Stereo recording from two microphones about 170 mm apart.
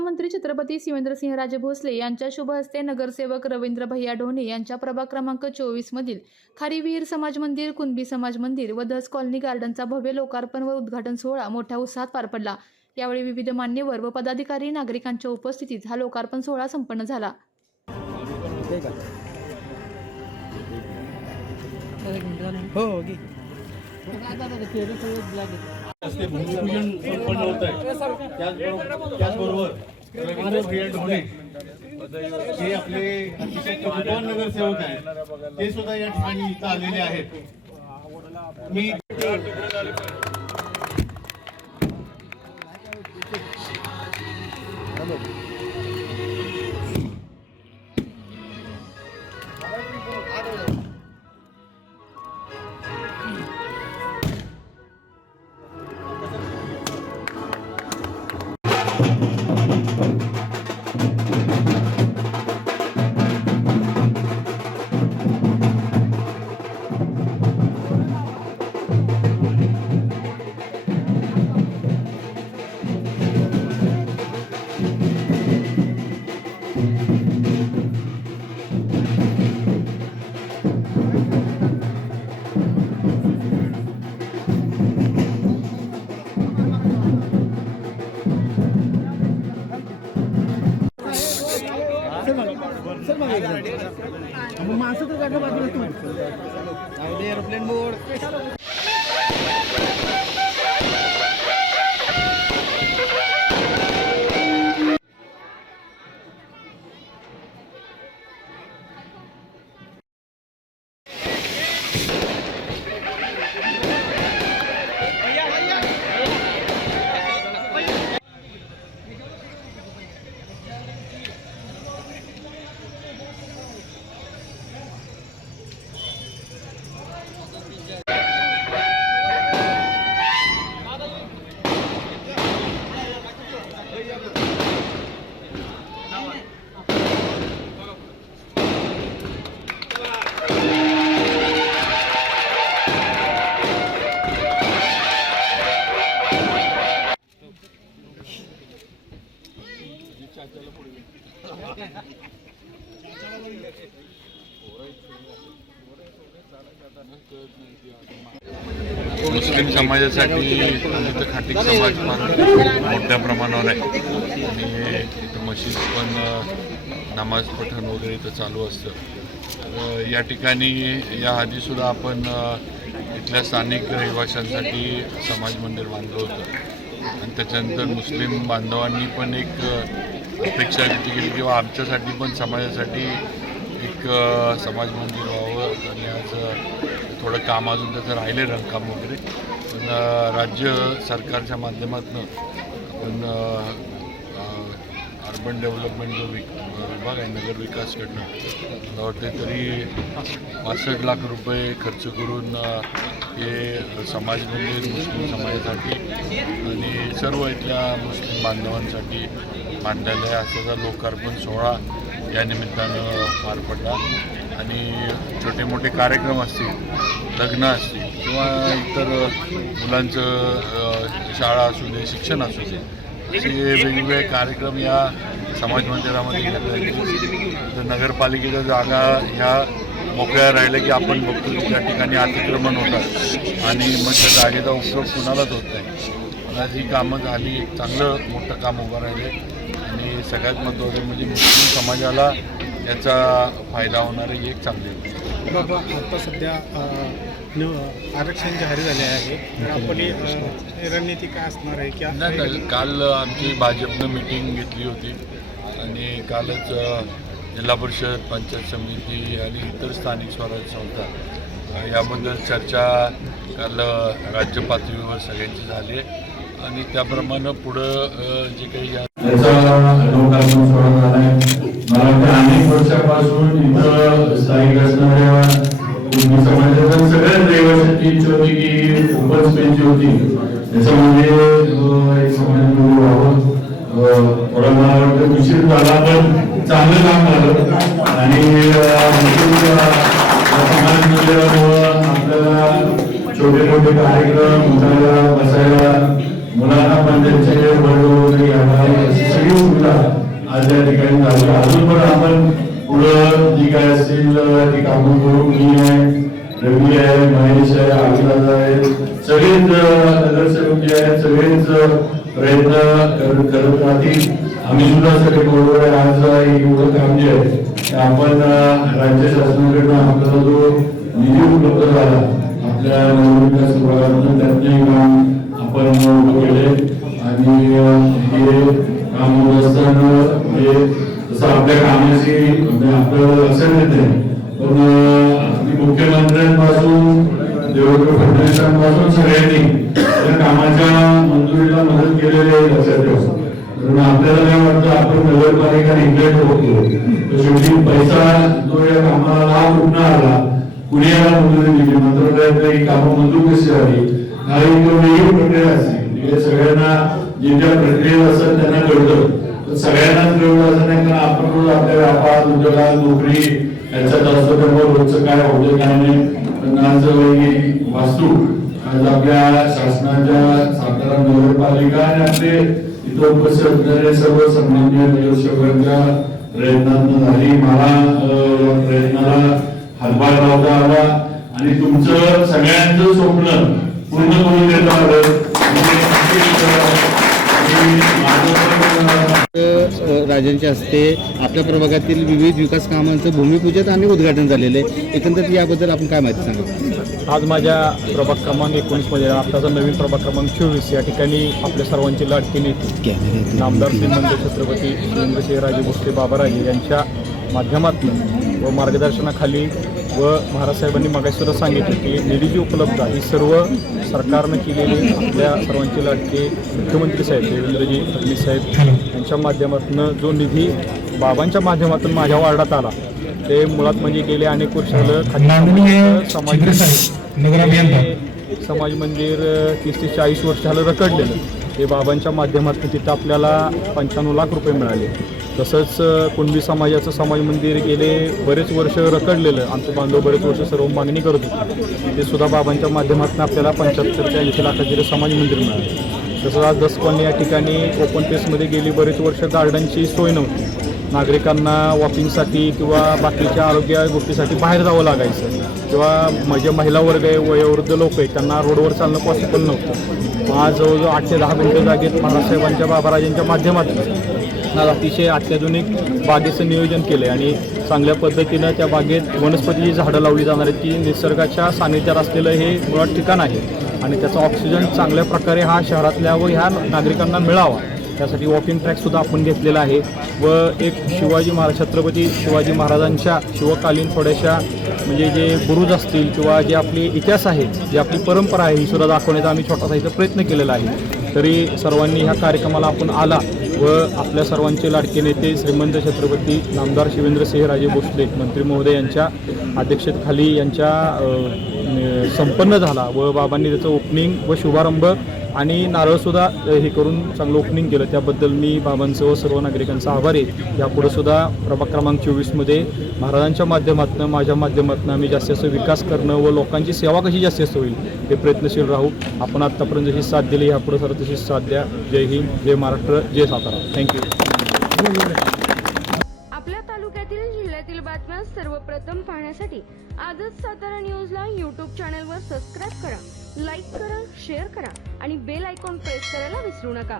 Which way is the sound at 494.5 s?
Centre (ahead or behind).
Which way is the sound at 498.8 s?
Centre (ahead or behind).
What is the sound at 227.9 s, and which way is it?
A man's voice, 15° right (ahead or behind).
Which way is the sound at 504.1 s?
25° right (ahead or behind).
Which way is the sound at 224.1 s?
20° right (ahead or behind).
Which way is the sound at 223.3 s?
65° right (ahead or behind).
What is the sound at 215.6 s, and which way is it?
A man's voice, 20° right (ahead or behind).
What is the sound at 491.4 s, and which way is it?
Speech, 25° right (ahead or behind).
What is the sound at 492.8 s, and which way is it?
Speech, 5° right (ahead or behind).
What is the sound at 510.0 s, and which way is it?
Speech, 5° right (ahead or behind).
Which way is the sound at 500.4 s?
30° right (ahead or behind).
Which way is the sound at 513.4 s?
Centre (ahead or behind).